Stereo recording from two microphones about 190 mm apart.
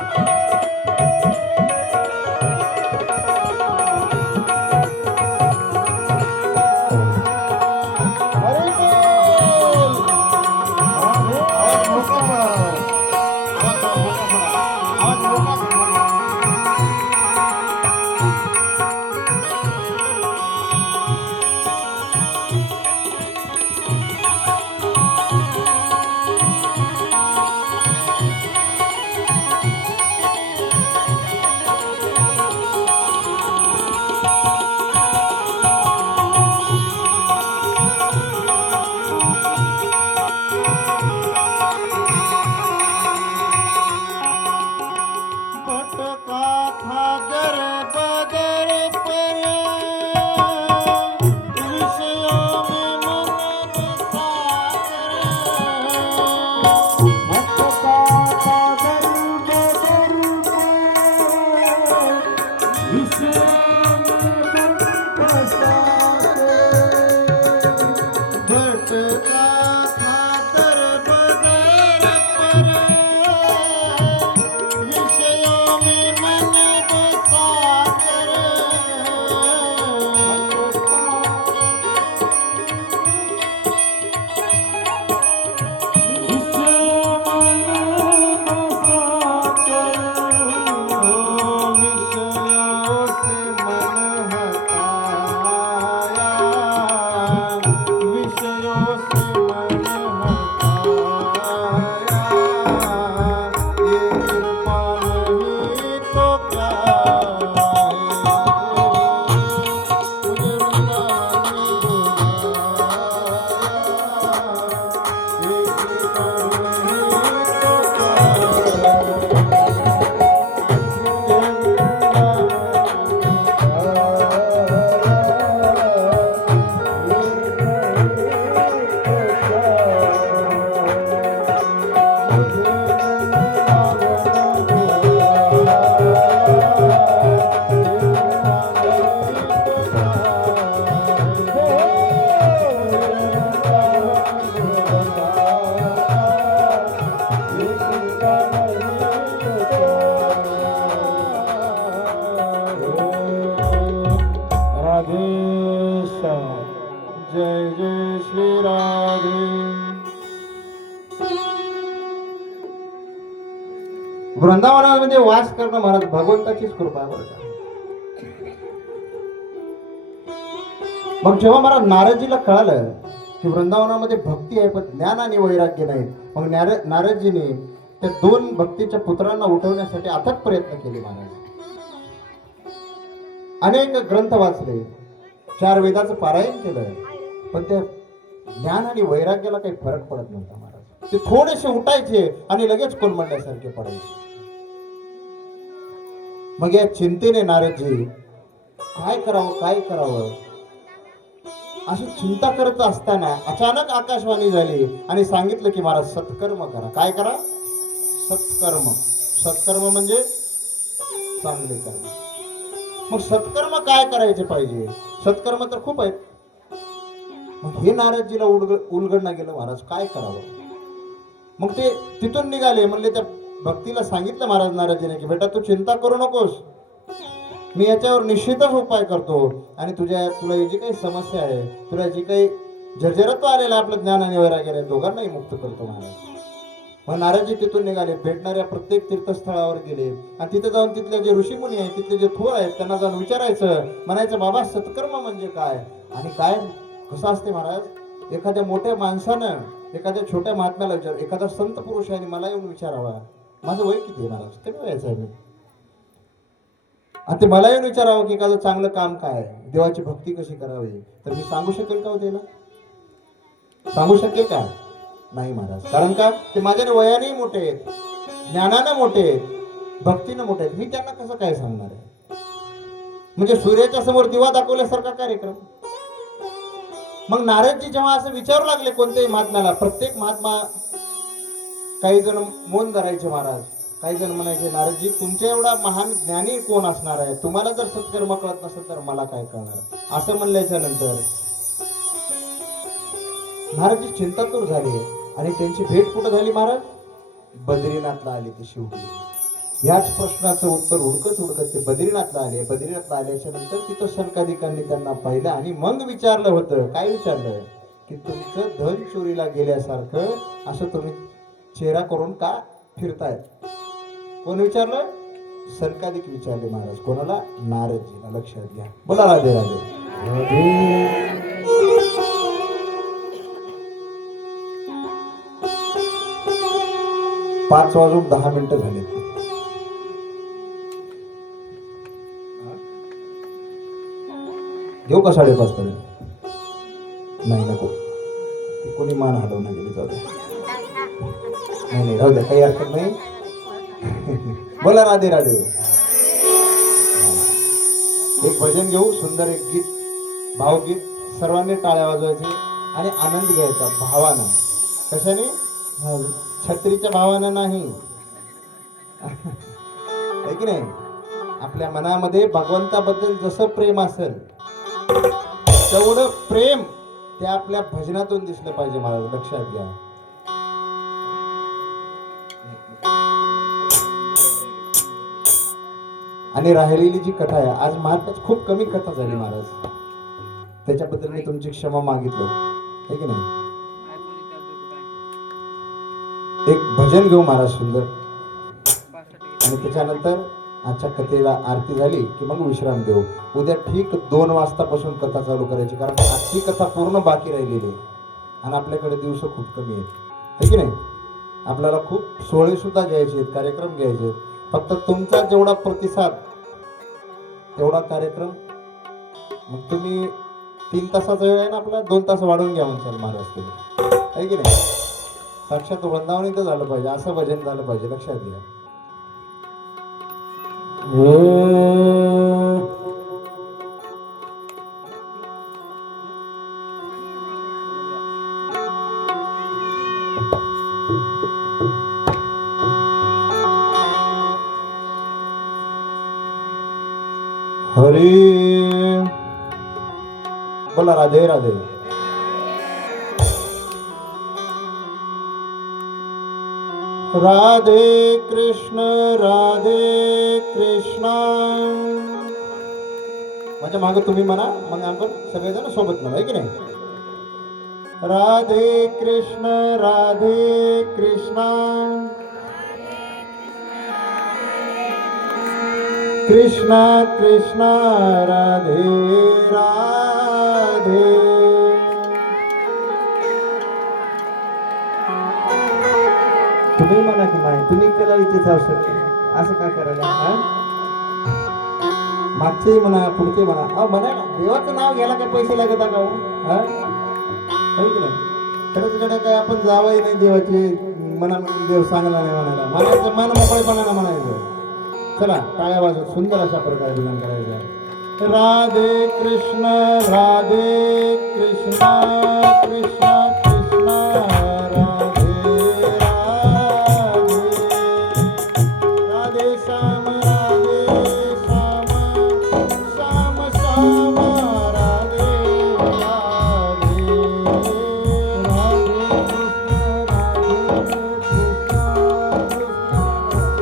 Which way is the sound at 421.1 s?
35° left (ahead or behind).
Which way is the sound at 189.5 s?
30° right (ahead or behind).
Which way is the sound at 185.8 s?
45° left (ahead or behind).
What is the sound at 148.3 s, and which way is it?
Music, 50° right (ahead or behind).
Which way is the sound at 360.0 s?
35° left (ahead or behind).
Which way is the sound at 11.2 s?
10° right (ahead or behind).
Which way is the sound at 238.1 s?
35° left (ahead or behind).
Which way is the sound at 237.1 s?
35° left (ahead or behind).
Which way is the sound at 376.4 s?
35° left (ahead or behind).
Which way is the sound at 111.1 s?
25° right (ahead or behind).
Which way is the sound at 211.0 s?
35° left (ahead or behind).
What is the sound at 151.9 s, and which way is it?
Music, 45° right (ahead or behind).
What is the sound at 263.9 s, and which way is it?
Speech, 35° left (ahead or behind).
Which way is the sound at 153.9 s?
25° right (ahead or behind).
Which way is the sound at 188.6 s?
40° left (ahead or behind).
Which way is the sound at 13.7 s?
45° right (ahead or behind).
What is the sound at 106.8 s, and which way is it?
Music, 40° right (ahead or behind).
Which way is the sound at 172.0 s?
35° left (ahead or behind).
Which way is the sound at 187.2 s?
35° left (ahead or behind).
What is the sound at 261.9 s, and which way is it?
Speech, 35° left (ahead or behind).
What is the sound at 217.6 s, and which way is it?
Speech, 35° left (ahead or behind).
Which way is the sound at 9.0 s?
25° right (ahead or behind).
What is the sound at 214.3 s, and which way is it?
Speech, 35° left (ahead or behind).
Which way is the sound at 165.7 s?
20° right (ahead or behind).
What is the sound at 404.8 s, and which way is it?
Speech, 35° left (ahead or behind).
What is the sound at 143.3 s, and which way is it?
Music, 40° right (ahead or behind).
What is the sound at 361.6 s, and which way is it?
A man's voice, 35° left (ahead or behind).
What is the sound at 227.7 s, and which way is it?
Speech, 35° left (ahead or behind).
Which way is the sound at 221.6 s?
35° left (ahead or behind).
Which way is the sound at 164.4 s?
20° right (ahead or behind).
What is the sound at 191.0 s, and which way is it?
Speech, 35° left (ahead or behind).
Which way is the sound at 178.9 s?
25° right (ahead or behind).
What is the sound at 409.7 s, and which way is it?
Speech, 35° left (ahead or behind).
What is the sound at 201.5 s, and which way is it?
Speech, 35° left (ahead or behind).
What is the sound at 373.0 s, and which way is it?
Music, 35° left (ahead or behind).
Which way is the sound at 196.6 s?
35° left (ahead or behind).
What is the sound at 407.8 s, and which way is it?
Speech, 35° left (ahead or behind).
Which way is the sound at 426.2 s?
35° left (ahead or behind).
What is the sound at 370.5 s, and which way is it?
Music, 35° left (ahead or behind).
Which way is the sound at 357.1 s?
35° left (ahead or behind).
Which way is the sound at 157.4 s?
30° right (ahead or behind).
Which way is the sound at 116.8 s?
15° right (ahead or behind).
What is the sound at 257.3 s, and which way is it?
Speech, 35° left (ahead or behind).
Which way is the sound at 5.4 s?
45° right (ahead or behind).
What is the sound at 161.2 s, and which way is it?
Music, 35° left (ahead or behind).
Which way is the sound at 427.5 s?
40° left (ahead or behind).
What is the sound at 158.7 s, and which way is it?
Music, 30° left (ahead or behind).